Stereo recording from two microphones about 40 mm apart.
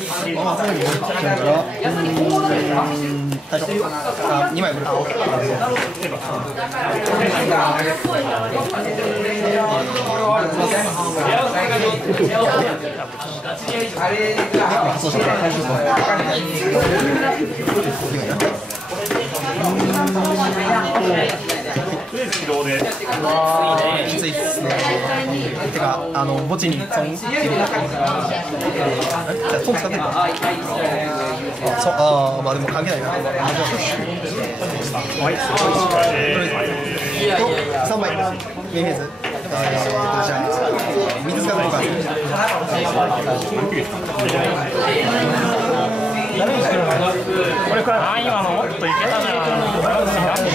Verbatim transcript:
あ、そういうの大丈夫かな。にまい分。あ、オッケー。そうそう。大丈夫。とりあえず起動で。きついですね。てか、あの墓地に損っていう。損使ってるか。そう、ああ、まあでも関係ないな。さんまいメインフェーズ。じゃあ水使うのか。これから今のもっといけたじゃん。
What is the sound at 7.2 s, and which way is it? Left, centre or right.
Speech, centre.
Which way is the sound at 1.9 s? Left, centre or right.
Centre.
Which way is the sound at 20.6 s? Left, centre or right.
Left.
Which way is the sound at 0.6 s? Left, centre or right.
Centre.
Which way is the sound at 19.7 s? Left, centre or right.
Centre.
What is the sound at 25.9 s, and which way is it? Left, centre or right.
Speech, right.